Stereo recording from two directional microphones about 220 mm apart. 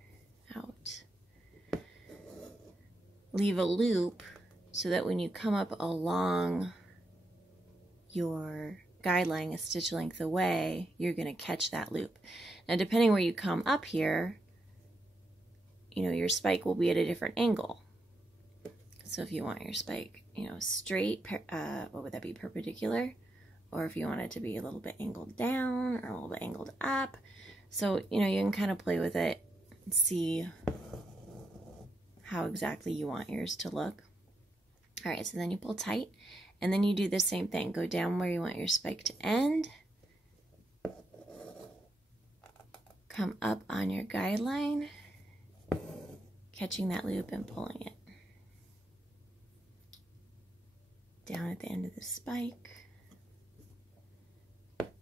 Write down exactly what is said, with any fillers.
out. Leave a loop so that when you come up along your guideline a stitch length away, you're going to catch that loop. Now, depending where you come up here, you know, your spike will be at a different angle. So if you want your spike, you know, straight, uh, what would that be, perpendicular? Or if you want it to be a little bit angled down or a little bit angled up. So, you know, you can kind of play with it and see how exactly you want yours to look. All right, so then you pull tight, and then you do the same thing. Go down where you want your spike to end. Come up on your guideline, catching that loop and pulling it. Down at the end of the spike.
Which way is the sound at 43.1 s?
Centre (ahead or behind).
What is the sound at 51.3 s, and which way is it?
Speech, 5° left (ahead or behind).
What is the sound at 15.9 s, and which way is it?
Speech, 5° left (ahead or behind).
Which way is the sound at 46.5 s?
5° left (ahead or behind).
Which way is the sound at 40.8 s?
5° left (ahead or behind).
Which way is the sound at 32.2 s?
Centre (ahead or behind).